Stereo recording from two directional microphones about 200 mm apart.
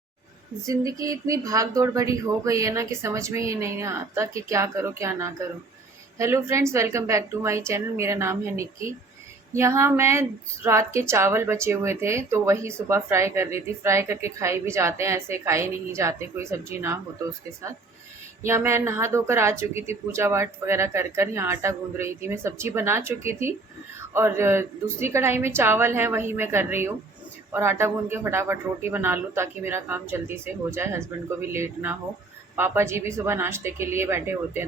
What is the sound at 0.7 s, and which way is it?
A woman's voice, 15° right (ahead or behind).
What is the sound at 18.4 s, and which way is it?
Speech, 15° right (ahead or behind).